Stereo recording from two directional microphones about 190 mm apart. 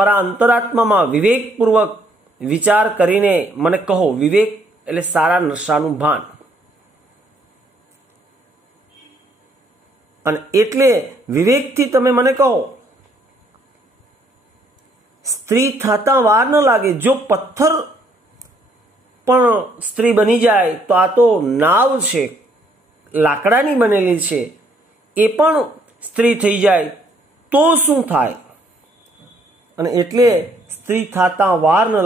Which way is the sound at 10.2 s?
15° right (ahead or behind).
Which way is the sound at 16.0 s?
15° right (ahead or behind).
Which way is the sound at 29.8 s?
20° right (ahead or behind).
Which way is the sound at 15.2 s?
15° right (ahead or behind).